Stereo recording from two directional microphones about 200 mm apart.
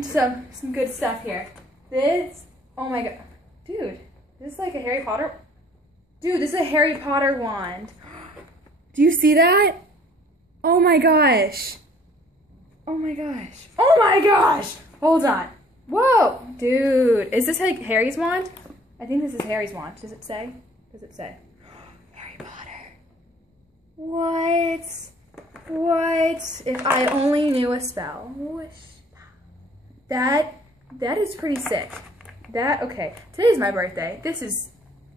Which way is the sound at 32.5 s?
20° right (ahead or behind).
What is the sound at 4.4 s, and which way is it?
Speech, 15° right (ahead or behind).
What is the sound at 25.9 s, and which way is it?
Child singing, 30° right (ahead or behind).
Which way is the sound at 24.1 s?
25° right (ahead or behind).